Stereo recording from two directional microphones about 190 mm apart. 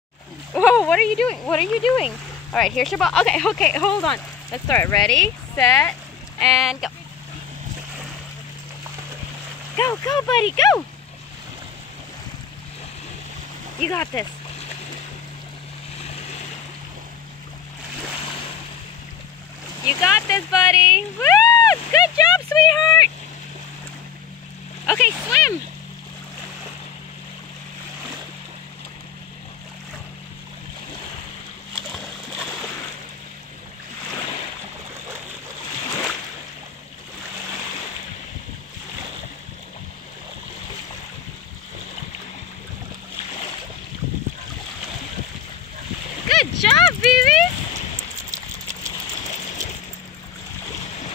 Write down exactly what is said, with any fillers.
Whoa, what are you doing? What are you doing? All right, here's your ball. Okay, okay, hold on. Let's start. Ready, set, and go. Go, go, buddy, go. You got this. You got this, buddy. Woo! Good job, sweetheart. Okay, swim. Good job, baby.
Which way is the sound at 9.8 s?
20° left (ahead or behind).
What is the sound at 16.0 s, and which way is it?
Boat, 35° left (ahead or behind).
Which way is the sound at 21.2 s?
20° left (ahead or behind).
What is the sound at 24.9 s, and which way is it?
Speech, 15° left (ahead or behind).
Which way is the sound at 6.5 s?
Centre (ahead or behind).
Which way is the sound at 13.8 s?
15° left (ahead or behind).